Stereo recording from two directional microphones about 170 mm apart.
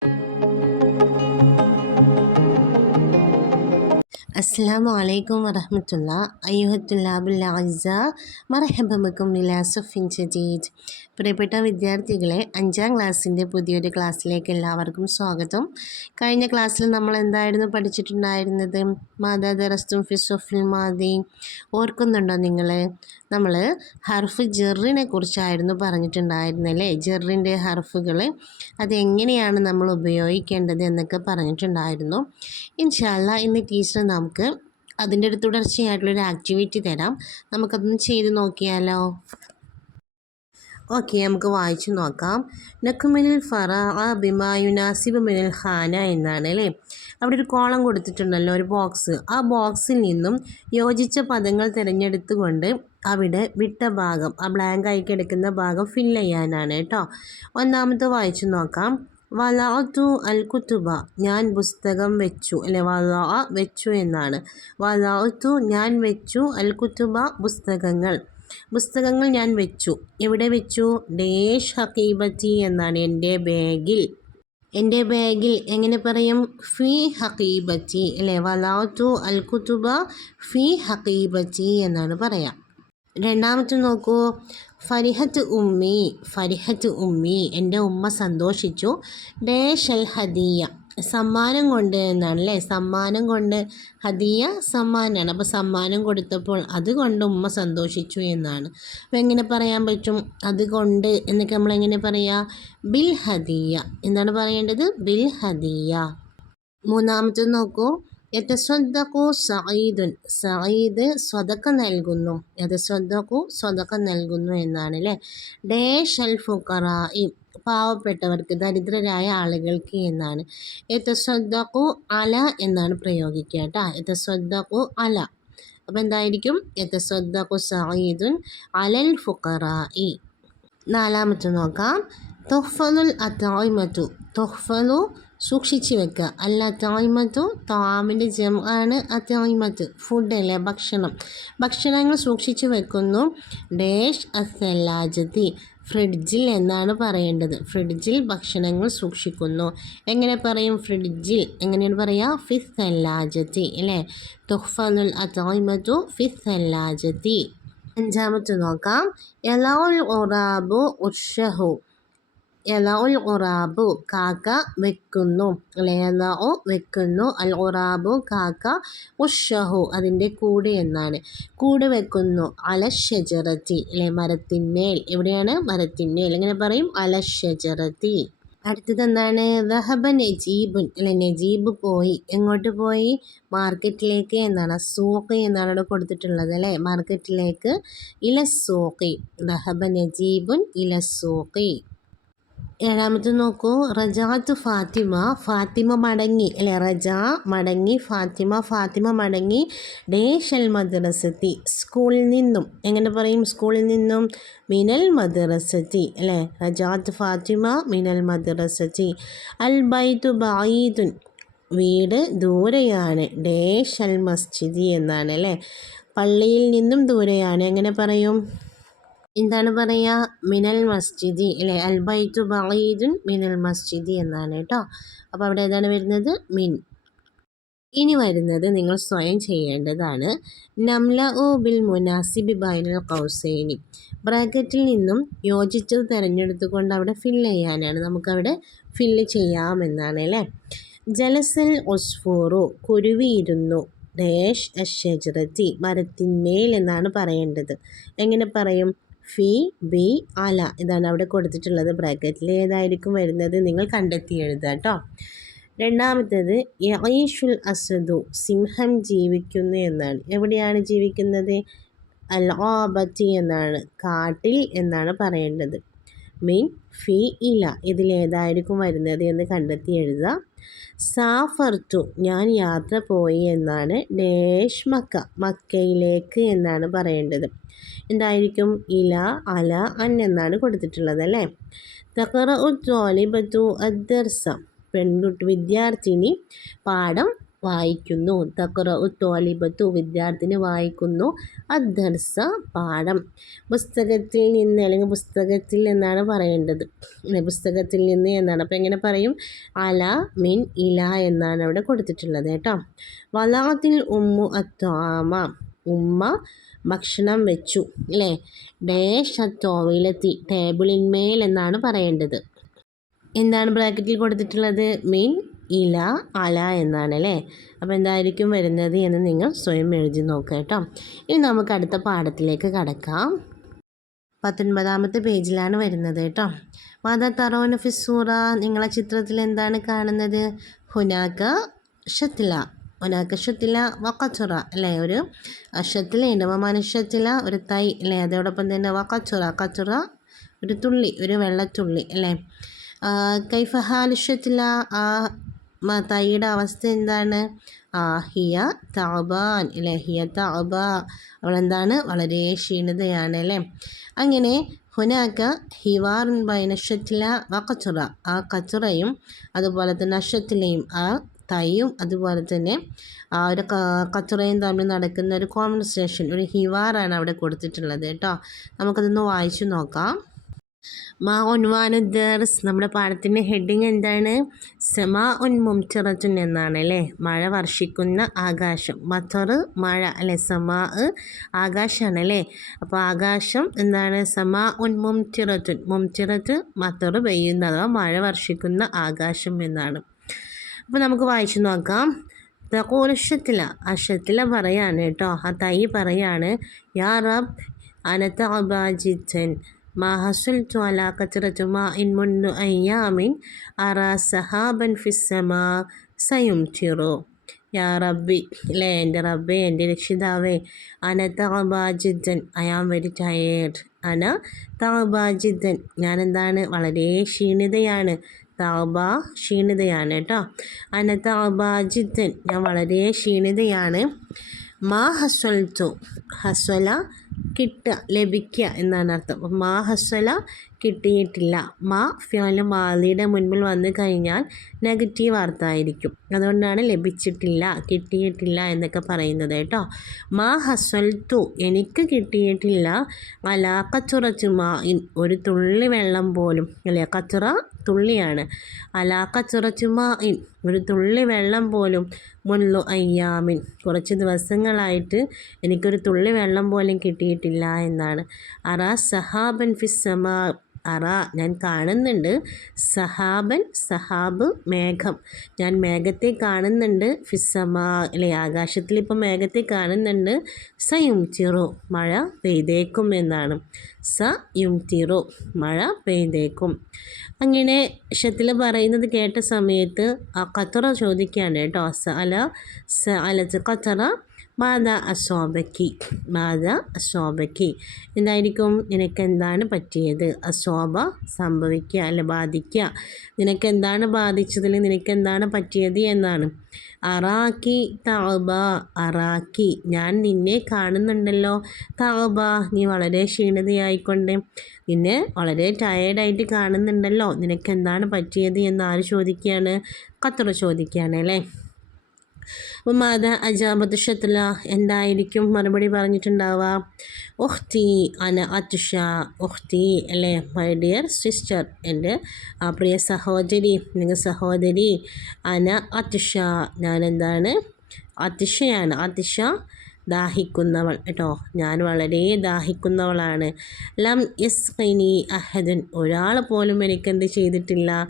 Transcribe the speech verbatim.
السلام عليكم ورحمة الله أيها الطلاب الأعزاء مرحبا بكم إلى صف جديد. പ്രിയപ്പെട്ട വിദ്യാർത്ഥികളെ, അഞ്ചാം ക്ലാസ്സിൻ്റെ പുതിയൊരു ക്ലാസ്സിലേക്ക് എല്ലാവർക്കും സ്വാഗതം. കഴിഞ്ഞ ക്ലാസ്സിൽ നമ്മൾ എന്തായിരുന്നു പഠിച്ചിട്ടുണ്ടായിരുന്നത്? മാദാ ദറസ്തും ഫി സ്വഫിൽ മാദി ഓർക്കുന്നുണ്ടോ നിങ്ങൾ? നമ്മൾ ഹർഫ് ജെറിനെ കുറിച്ചായിരുന്നു പറഞ്ഞിട്ടുണ്ടായിരുന്നല്ലേ. ജെറിൻ്റെ ഹർഫുകൾ അതെങ്ങനെയാണ് നമ്മൾ ഉപയോഗിക്കേണ്ടത് എന്നൊക്കെ പറഞ്ഞിട്ടുണ്ടായിരുന്നു. ഇൻഷാ അല്ലാഹ് ഇന്ന് ടീച്ചർ നമുക്ക് അതിൻ്റെ ഒരു തുടർച്ചയായിട്ടുള്ളൊരു ആക്ടിവിറ്റി തരാം. നമുക്കതൊന്ന് ചെയ്ത് നോക്കിയാലോ? ഓക്കെ, നമുക്ക് വായിച്ചു നോക്കാം. നഖ്മിനിൽ ഫറാഅ ബിമാ യുനാസിബു മിനൽ ഖാന എന്നാണ് അല്ലേ. അവിടെ ഒരു കോളം കൊടുത്തിട്ടുണ്ടല്ലോ, ഒരു ബോക്സ്. ആ ബോക്സിൽ നിന്നും യോജിച്ച പദങ്ങൾ തിരഞ്ഞെടുത്തുകൊണ്ട് അവിടെ വിട്ട ഭാഗം, ആ ബ്ലാങ്ക് ആയി കിടക്കുന്ന ഭാഗം ഫില്ല് ചെയ്യാനാണ് കേട്ടോ. ഒന്നാമത്തെ വായിച്ചു നോക്കാം. വലഅതു അൽ കുതുബ, ഞാൻ പുസ്തകം വെച്ചു അല്ലെ. വലഅ വെച്ചു എന്നാണ്. വലഅതു ഞാൻ വെച്ചു, അൽ കുതുബ പുസ്തകങ്ങൾ, പുസ്തകങ്ങൾ ഞാൻ വെച്ചു. എവിടെ വെച്ചു? ഡേഷ് ഹഖീബത്തി എന്നാണ്, എൻ്റെ ബാഗിൽ. എൻ്റെ ബാഗിൽ എങ്ങനെ പറയും? ഫി ഹഖീബത്തി അല്ലേ. വലഅതു അൽ കുതുബ ഫി ഹഖീബത്തി എന്നാണ് പറയാം. രണ്ടാമത്തെ നോക്കൂ. ഫരിഹത്ത് ഉമ്മി, ഫരിഹത്ത് ഉമ്മി എൻ്റെ ഉമ്മ സന്തോഷിച്ചു. ഡേഷ് അൽ ഹദിയ, സമ്മാനം കൊണ്ട് എന്നാണ് അല്ലേ. സമ്മാനം കൊണ്ട്, ഹദിയ സമ്മാനമാണ്. അപ്പോൾ സമ്മാനം കൊടുത്തപ്പോൾ അതുകൊണ്ട് ഉമ്മ സന്തോഷിച്ചു എന്നാണ്. അപ്പോൾ എങ്ങനെ പറയാൻ പറ്റും? അതുകൊണ്ട് എന്നൊക്കെ നമ്മളെങ്ങനെ പറയാം? ബിൽ ഹദിയ എന്താണ് പറയേണ്ടത്? ബിൽ ഹദിയ. മൂന്നാമത്തെ നോക്കൂ. യതസ്വദ്ദഖു സഈദുൻ, സഈദ് സ്വതക്ക നൽകുന്നു. യതസ്വദ്ദഖു സ്വതക്ക നൽകുന്നു എന്നാണ് അല്ലേ. ഡേഷ് അൽ ഫുഖറാഇ പാവപ്പെട്ടവർക്ക്, ദരിദ്രരായ ആളുകൾക്ക് എന്നാണ്. യതസ്വദ്ദഖു അല എന്നാണ് പ്രയോഗിക്കുക കേട്ടോ. യതസ്വദ്ദഖു അല. അപ്പോൾ എന്തായിരിക്കും? യതസ്വദ്ദഖു സഈദുൻ അലൽ ഫുഖറാഇ. നാലാമത്തെ നോക്കാം. തുഹ്ഫലുൽ അത്ഇമതു, തുഹ്ഫലു സൂക്ഷിച്ച് വെക്കുക. അല്ല അത്ഇമതു താമിൻ്റെ ജം ആണ് അത്ഇമത്ത്, ഫുഡ് അല്ലേ, ഭക്ഷണം. ഭക്ഷണങ്ങൾ സൂക്ഷിച്ച് വെക്കുന്നു. ഡേഷ് അസ്സലാജത്തി ഫ്രിഡ്ജിൽ എന്നാണ് പറയേണ്ടത്. ഫ്രിഡ്ജിൽ ഭക്ഷണങ്ങൾ സൂക്ഷിക്കുന്നു. എങ്ങനെ പറയും? ഫ്രിഡ്ജിൽ എങ്ങനെയാണ് പറയുക? ഫിസ് സല്ലാജത്തി അല്ലേ. തുഹ്ഫലുൽ അത്ഇമതു ഫിസ് സല്ലാജത്തി. അഞ്ചാമത്തെ നോക്കാം. യലഉൽ ഉറാബു ഉർഷഹു, യലഉൽ ഉറാബു കാക്ക വെക്കുന്നു അല്ലേ. യലഉ വെക്കുന്നു, അൽ ഉറാബു കാക്ക, ഉർഷഹു അതിൻ്റെ കൂടെ എന്നാണ്. കൂടെ വെക്കുന്നു. അലശ്ശജറത്തി അല്ലേ, മരത്തിന്മേൽ. എവിടെയാണ്? മരത്തിന്മേൽ. എങ്ങനെ പറയും? അലശ്ശജറത്തി. അടുത്തത് എന്താണ്? ദഹബ നജീബുൻ അല്ലെ. നജീബ് പോയി. എങ്ങോട്ട് പോയി? മാർക്കറ്റിലേക്ക് എന്നാണ്. സൂഖ് എന്നാണ് ഇവിടെ കൊടുത്തിട്ടുള്ളത് അല്ലേ. മാർക്കറ്റിലേക്ക്. ഇല സൂഖി, ദഹബ നജീബുൻ ഇല സൂഖി. ഏഴാമത്തെ നോക്കൂ. റജാത്ത് ഫാത്തിമ, ഫാത്തിമ മടങ്ങി അല്ലേ. റജാ മടങ്ങി, ഫാത്തിമ ഫാത്തിമ മടങ്ങി. ഡേഷ് അൽ മദ്രസത്തി സ്കൂളിൽ നിന്നും. എങ്ങനെ പറയും? സ്കൂളിൽ നിന്നും. മിനൽ മദ്രസത്തി അല്ലേ. റജാത്ത് ഫാത്തിമ മിനൽ മദ്രസത്തി. അൽ ബൈതു ബഈദുൻ വീട് ദൂരെയാണ്. ഡേഷ് അൽ മസ്ജിദി എന്നാണ് അല്ലേ. പള്ളിയിൽ നിന്നും ദൂരെയാണ്. എങ്ങനെ പറയും? എന്താണ് പറയുക? മിനൽ മസ്ജിദി അല്ലേ. അൽ ബൈതു ബഈദുൻ മിനൽ മസ്ജിദി എന്നാണ് കേട്ടോ. അപ്പോൾ അവിടെ ഏതാണ് വരുന്നത്? മിൻ. ഇനി വരുന്നത് നിങ്ങൾ സ്വയം ചെയ്യേണ്ടതാണ്. നംലഉ ബിൽ മുനാസിബി ബൈനൽ ഖൗസൈനി, ബ്രാക്കറ്റിൽ നിന്നും യോജിച്ചത് തിരഞ്ഞെടുത്തുകൊണ്ട് അവിടെ ഫില്ല് ചെയ്യാനാണ്. നമുക്കവിടെ ഫില്ല് ചെയ്യാമെന്നാണ് അല്ലേ. ജലസൽ ഉസ്ഫൂറു കുരുവിയിരുന്നു. ഡേഷ് അശ്ശജറത്തി മരത്തിന്മേൽ എന്നാണ് പറയേണ്ടത്. എങ്ങനെ പറയും? ഫി ബി അല ഇതാണ് അവിടെ കൊടുത്തിട്ടുള്ളത്. ബ്രാക്കറ്റിൽ ഏതായിരിക്കും വരുന്നത്? നിങ്ങൾ കണ്ടെത്തി എഴുതുക കേട്ടോ. രണ്ടാമത്തേത് യഈഷുൽ അസദു സിംഹം ജീവിക്കുന്നു എന്നാണ്. എവിടെയാണ് ജീവിക്കുന്നത്? അൽ ഗാബത്തി എന്നാണ്, കാട്ടിൽ എന്നാണ് പറയേണ്ടത്. മീൻ ഫി ഇല ഇതിലേതായിരിക്കും വരുന്നത് എന്ന് കണ്ടെത്തി എഴുതുക. സാഫർtu ഞാൻ യാത്ര പോയി എന്നാണ്. ഡേഷ് മക്ക മക്കയിലേക്ക് എന്നാണ് പറയേണ്ടത്. എന്തായിരിക്കും? ഇല അല അൻ എന്നാണ് കൊടുത്തിട്ടുള്ളത് അല്ലേ. തഖറഉ ത്വാലിബത്തു അദ്ദർസ. പെൺകുട്ടി വിദ്യാർത്ഥിനി പാഠം വായിക്കുന്നു. തഖറഉ ത്വാലിബത്തു വിദ്യാർത്ഥിനി വായിക്കുന്നു. അദ്ദർസ പാഠം. പുസ്തകത്തിൽ നിന്ന് അല്ലെങ്കിൽ പുസ്തകത്തിൽ എന്നാണ് പറയേണ്ടത്. പുസ്തകത്തിൽ നിന്ന് എന്നാണ്. അപ്പോൾ എങ്ങനെ പറയും? അല മിൻ ഇല എന്നാണ് അവിടെ കൊടുത്തിട്ടുള്ളത് കേട്ടോ. വലാത്തിൽ ഉമ്മു അത്വാമ. ഉമ്മ ഭക്ഷണം വെച്ചു അല്ലേ. ഡേഷ് അത്തോവിലെത്തി. ടേബിളിന്മേൽ എന്നാണ് പറയേണ്ടത്. എന്താണ് ബ്രാക്കറ്റിൽ കൊടുത്തിട്ടുള്ളത്? മിൻ ഇല അല എന്നാണ് അല്ലേ. അപ്പോൾ എന്തായിരിക്കും വരുന്നത് എന്ന് നിങ്ങൾ സ്വയം എഴുതി നോക്കുക കേട്ടോ. ഇനി നമുക്ക് അടുത്ത പാഠത്തിലേക്ക് കടക്കാം. പത്തൊൻപതാമത്തെ പേജിലാണ് വരുന്നത് കേട്ടോ. മാതാ തറോന ഫിസൂറ. നിങ്ങളെ ചിത്രത്തിൽ എന്താണ് കാണുന്നത്? ഹുനാക്ക ഷത്തില. ഹുനാക്ക ഷത്തില വക്കച്ചുറ അല്ലേ. ഒരു ഷത്തിലുണ്ട്. മനുഷ്യത്തില ഒരു തൈ അല്ലേ. അതോടൊപ്പം തന്നെ വക്കച്ചുറ. കച്ചുറ ഒരു തുള്ളി, ഒരു വെള്ളത്തുള്ളി അല്ലേ. കൈഫ ഹാലുഷത്തില. ആ തൈയുടെ അവസ്ഥ എന്താണ്? ആ ഹിയ തഅബാൻ അല്ലേ. ഹിയ തഅബ. അവളെന്താണ്? വളരെ ക്ഷീണിതയാണ് അല്ലേ. അങ്ങനെ ഹുനാക്ക ഹിവാറുൻ ബൈന ഷത്തില വഖച്ചുറ. ആ കച്ചുറയും അതുപോലെ തന്നെ അഷത്തിലയും ആ തൈയും അതുപോലെ തന്നെ ആ ഒരു കച്ചുറയും തമ്മിൽ നടക്കുന്ന ഒരു കോൺവെർസേഷൻ, ഒരു ഹിവാറാണ് അവിടെ കൊടുത്തിട്ടുള്ളത് കേട്ടോ. നമുക്കതൊന്ന് വായിച്ചു നോക്കാം. മാ ഉൻവാനു ദർസ്. നമ്മുടെ പാഠത്തിൻ്റെ ഹെഡിങ് എന്താണ്? സമാ ഉൻ മുംതിറത്തുൻ എന്നാണ് അല്ലേ. മഴ വർഷിക്കുന്ന ആകാശം. മത്തർ മഴ അല്ലേ. സമാ ആകാശമാണ് അല്ലേ. അപ്പോൾ ആകാശം എന്താണ്? സമാ ഉൻ മുംതിറത്തുൻ. മുംതിറത്ത് മത്തർ പെയ്യുന്ന അഥവാ മഴ വർഷിക്കുന്ന ആകാശം എന്നാണ്. അപ്പോൾ നമുക്ക് വായിച്ചു നോക്കാം. തഖൂലു ഷത്തില. ആ ഷത്തില പറയാണ് കേട്ടോ. ആ തൈ പറയാണ് യാ റബ്ബ് അന തഅബാ ജിദ്ദൻ മാ ഹസൽതു അലാ ഖത്രത്തി മാഇൻ മുൻദു അയ്യാമിൻ അറാ സഹാബൻ ഫിസ്സമാ സയുംതിറു. യാ റബ്ബി അല്ലേ. എൻ്റെ റബ്ബേ, എൻ്റെ രക്ഷിതാവേ. അന തഅബാ ജിദ്ദൻ. I am very tired. അന തഅബാ ജിദ്ദൻ. ഞാനെന്താണ്? വളരെ ക്ഷീണിതയാണ്. തഅബ ക്ഷീണിതയാണ് കേട്ടോ. അന തഅബാ ജിദ്ദൻ. ഞാൻ വളരെ ക്ഷീണിതയാണ്. മാ ഹസ്വൽത്തു. ഹസ്വല കിട്ടുക, ലഭിക്കുക എന്നാണ് അർത്ഥം. അപ്പം മാ ഹസ്വല കിട്ടിയിട്ടില്ല. മാ ഫിഅല് മാദിയുടെ മുൻപിൽ വന്നു കഴിഞ്ഞാൽ നെഗറ്റീവ് അർത്ഥമായിരിക്കും. അതുകൊണ്ടാണ് ലഭിച്ചിട്ടില്ല, കിട്ടിയിട്ടില്ല എന്നൊക്കെ പറയുന്നത് കേട്ടോ. മാ ഹസ്വൽത്തു. എനിക്ക് കിട്ടിയിട്ടില്ല. അലാ ഖച്ചുറത്തി മാഇൻ. ഒരു തുള്ളി വെള്ളം പോലും അല്ലേ. ഖച്ചുറ തുള്ളിയാണ്. അലാ ഖച്ചുറത്തി മാഇൻ. ഒരു തുള്ളി വെള്ളം പോലും മുൻദു അയ്യാമിൻ. കുറച്ച് ദിവസങ്ങളായിട്ട് എനിക്കൊരു തുള്ളി വെള്ളം പോലും കിട്ടിയിട്ടില്ല എന്നാണ്. അറാ സഹാബൻ ഫിസ്സമാ. അറ ഞാൻ കാണുന്നുണ്ട്. സഹാബൻ സഹാബ് മേഘം. ഞാൻ മേഘത്തെ കാണുന്നുണ്ട്. ഫിസ്സമാ അല്ലേ. ആകാശത്തിൽ ഇപ്പോൾ മേഘത്തെ കാണുന്നുണ്ട്. സ യുംതിറു. മഴ പെയ്തേക്കും എന്നാണ്. സ യുംതിറു. മഴ പെയ്തേക്കും. അങ്ങനെ ഷത്തിൽ പറയുന്നത് കേട്ട സമയത്ത് ആ ഖത്തറ ചോദിക്കുകയാണ് കേട്ടോ. സ അല സ അലത്ത് ഖത്തറ മാദ അസ്വാബക്കി. മാദ അസ്വാബക്കി. എന്തായിരിക്കും? നിനക്ക് എന്താണ് പറ്റിയത്? അസ്വാബ സംഭവിക്കുക അല്ല ബാധിക്കുക. നിനക്ക് എന്താണ് ബാധിച്ചതിൽ നിനക്ക് എന്താണ് പറ്റിയത് എന്നാണ്. അറാക്കി തഅബ. അറാക്കി. ഞാൻ നിന്നെ കാണുന്നുണ്ടല്ലോ. തഅബ. നീ വളരെ ക്ഷീണിതയായിക്കൊണ്ട് നിന്നെ വളരെ ടയേർഡായിട്ട് കാണുന്നുണ്ടല്ലോ. നിനക്ക് എന്താണ് പറ്റിയത് എന്ന് ആര് ചോദിക്കുകയാണ്? ഖത്തറ ചോദിക്കുകയാണ് അല്ലേ. അപ്പോൾ മാത അജാബത്ത് ഷത്ല. എന്തായിരിക്കും മറുപടി പറഞ്ഞിട്ടുണ്ടാവുക? ഉഖ്തി അന അത്തുഷ. ഉഖ്തി അല്ലേ. My dear sister. എൻ്റെ ആ പ്രിയ സഹോദരി, നിങ്ങൾ സഹോദരി. അന അത്തുഷ. ഞാനെന്താണ്? അതിശയാണ്. അതിശ ദാഹിക്കുന്നവൾ കേട്ടോ. ഞാൻ വളരെ ദാഹിക്കുന്നവളാണ്. ലം യസ്ഖിനി അഹദൻ. ഒരാൾ പോലും എനിക്കെന്ത് ചെയ്തിട്ടില്ല?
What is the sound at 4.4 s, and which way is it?
Speech, 45° left (ahead or behind).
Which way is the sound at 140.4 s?
25° left (ahead or behind).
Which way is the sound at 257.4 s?
20° left (ahead or behind).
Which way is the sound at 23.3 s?
50° left (ahead or behind).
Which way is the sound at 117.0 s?
25° left (ahead or behind).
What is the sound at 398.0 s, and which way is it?
Speech, 25° left (ahead or behind).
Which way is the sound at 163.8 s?
20° left (ahead or behind).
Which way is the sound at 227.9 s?
25° left (ahead or behind).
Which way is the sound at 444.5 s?
25° left (ahead or behind).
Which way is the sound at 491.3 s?
25° left (ahead or behind).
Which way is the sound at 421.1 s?
25° left (ahead or behind).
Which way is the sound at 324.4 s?
20° left (ahead or behind).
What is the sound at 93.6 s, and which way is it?
Speech, 25° left (ahead or behind).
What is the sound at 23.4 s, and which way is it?
Speech, 50° left (ahead or behind).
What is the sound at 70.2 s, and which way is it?
Speech, 25° left (ahead or behind).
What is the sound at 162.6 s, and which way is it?
Speech, 20° left (ahead or behind).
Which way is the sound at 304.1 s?
20° left (ahead or behind).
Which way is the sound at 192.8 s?
25° left (ahead or behind).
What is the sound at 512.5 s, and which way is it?
Speech, 25° left (ahead or behind).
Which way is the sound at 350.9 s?
20° left (ahead or behind).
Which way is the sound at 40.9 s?
25° left (ahead or behind).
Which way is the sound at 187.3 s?
25° left (ahead or behind).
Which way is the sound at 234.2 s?
25° left (ahead or behind).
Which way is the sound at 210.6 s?
25° left (ahead or behind).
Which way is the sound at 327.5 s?
20° left (ahead or behind).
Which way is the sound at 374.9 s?
20° left (ahead or behind).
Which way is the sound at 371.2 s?
20° left (ahead or behind).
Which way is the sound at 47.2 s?
25° left (ahead or behind).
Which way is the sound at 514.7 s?
25° left (ahead or behind).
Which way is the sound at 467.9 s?
30° left (ahead or behind).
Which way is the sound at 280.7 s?
25° left (ahead or behind).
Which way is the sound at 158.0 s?
20° left (ahead or behind).